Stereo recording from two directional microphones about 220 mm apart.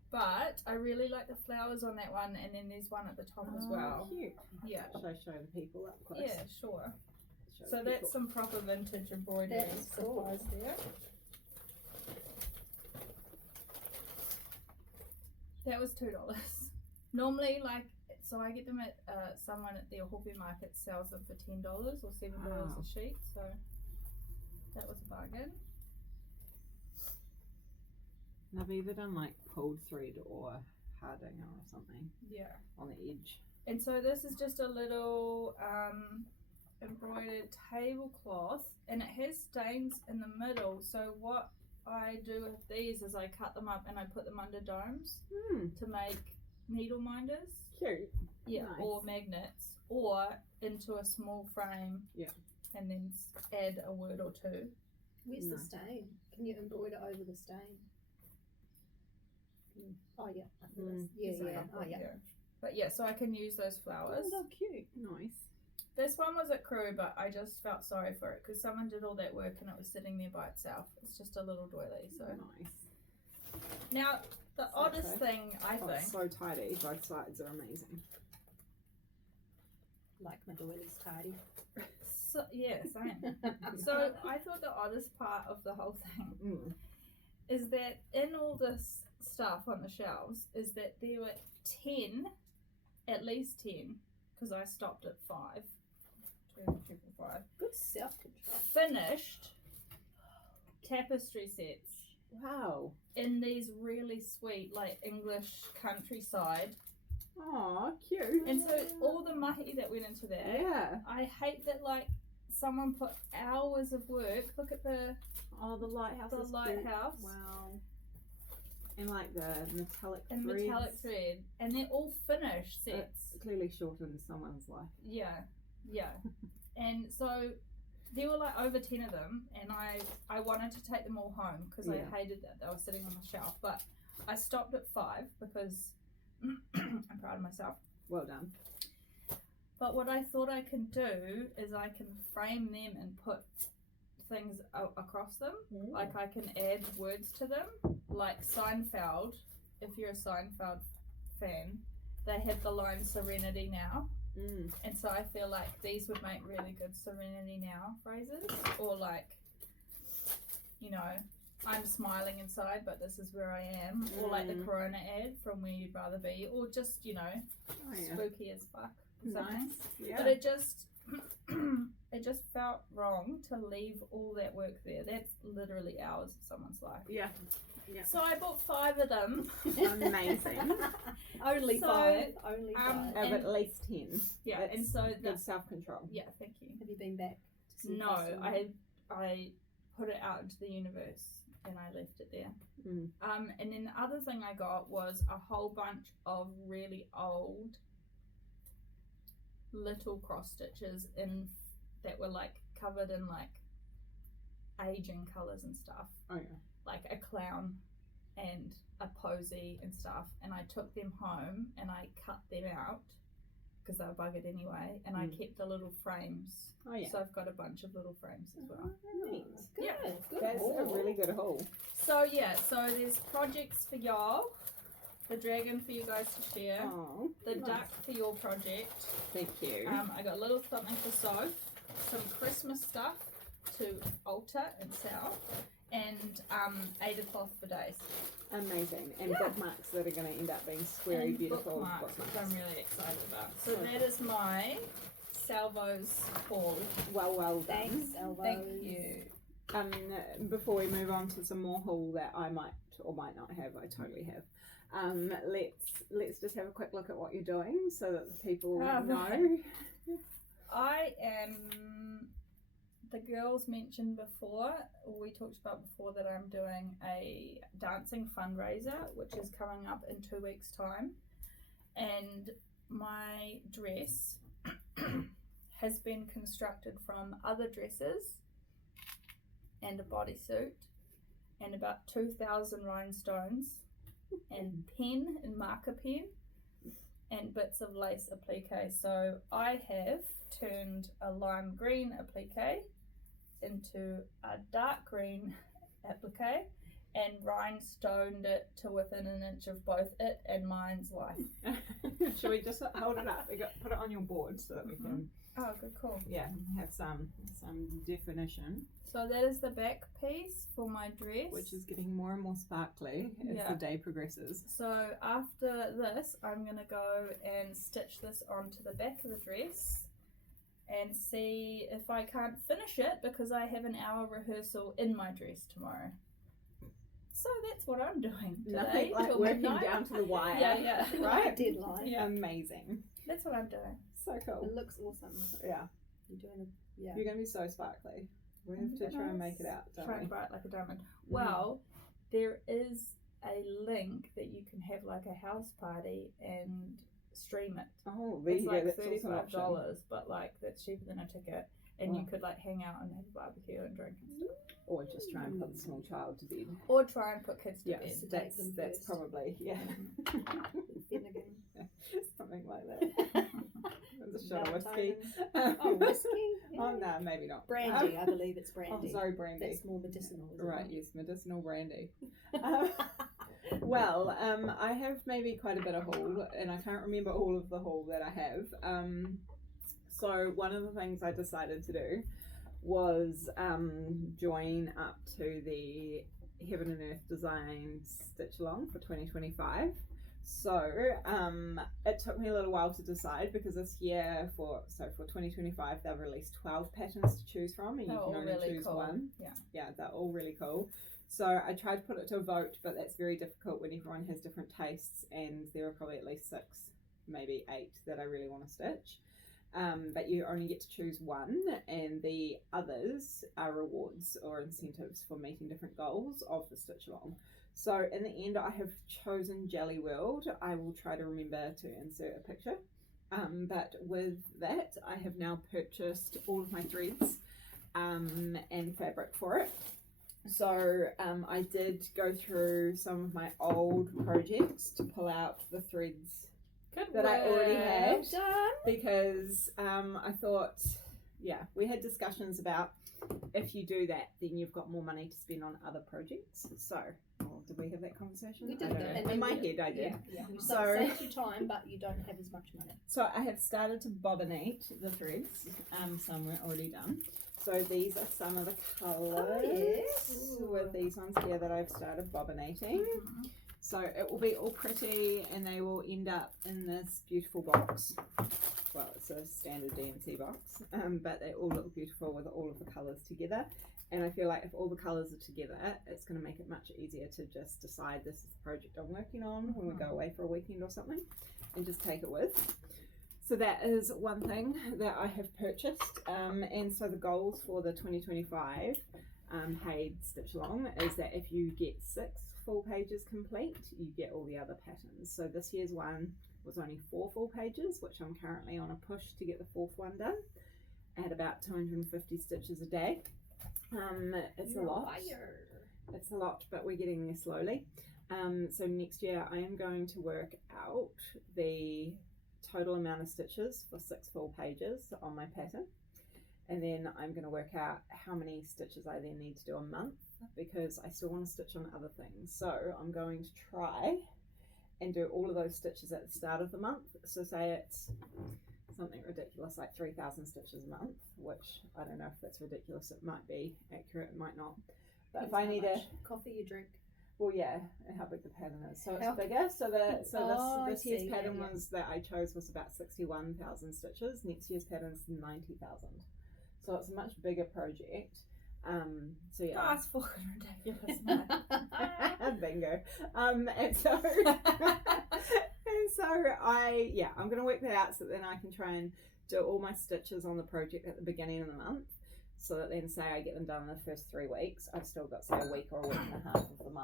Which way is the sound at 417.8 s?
20° right (ahead or behind).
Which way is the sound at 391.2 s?
15° right (ahead or behind).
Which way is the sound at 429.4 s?
5° right (ahead or behind).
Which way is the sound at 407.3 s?
20° right (ahead or behind).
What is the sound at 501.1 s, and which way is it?
Speech, 15° right (ahead or behind).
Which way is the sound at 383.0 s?
10° right (ahead or behind).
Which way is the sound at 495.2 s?
10° right (ahead or behind).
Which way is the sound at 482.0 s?
15° right (ahead or behind).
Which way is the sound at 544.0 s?
15° right (ahead or behind).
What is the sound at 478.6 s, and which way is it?
Speech, 15° right (ahead or behind).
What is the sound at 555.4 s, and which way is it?
A woman's voice, 10° right (ahead or behind).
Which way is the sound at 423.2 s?
20° right (ahead or behind).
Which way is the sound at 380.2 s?
20° right (ahead or behind).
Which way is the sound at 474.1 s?
15° right (ahead or behind).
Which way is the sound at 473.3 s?
20° left (ahead or behind).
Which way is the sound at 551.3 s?
Centre (ahead or behind).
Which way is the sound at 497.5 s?
10° right (ahead or behind).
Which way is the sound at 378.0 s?
20° right (ahead or behind).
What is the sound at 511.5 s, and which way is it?
Speech, 15° right (ahead or behind).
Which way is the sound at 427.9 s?
20° right (ahead or behind).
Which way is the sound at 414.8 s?
20° right (ahead or behind).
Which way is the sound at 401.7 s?
20° right (ahead or behind).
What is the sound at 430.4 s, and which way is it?
Speech, 20° right (ahead or behind).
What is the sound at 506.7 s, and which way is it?
Speech, 15° right (ahead or behind).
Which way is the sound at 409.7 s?
15° right (ahead or behind).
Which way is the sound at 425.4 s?
20° right (ahead or behind).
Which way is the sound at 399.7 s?
15° right (ahead or behind).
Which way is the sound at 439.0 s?
20° right (ahead or behind).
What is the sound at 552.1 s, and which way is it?
A woman's voice, 15° right (ahead or behind).